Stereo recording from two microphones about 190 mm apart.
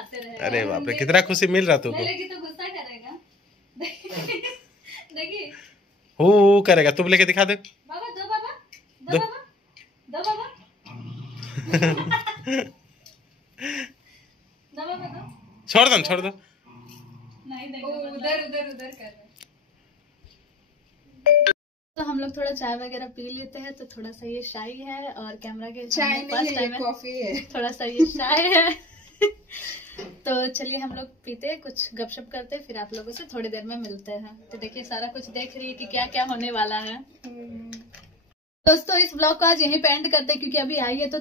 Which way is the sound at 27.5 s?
10° left (ahead or behind).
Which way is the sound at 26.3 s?
10° left (ahead or behind).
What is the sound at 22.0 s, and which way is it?
Speech, 10° left (ahead or behind).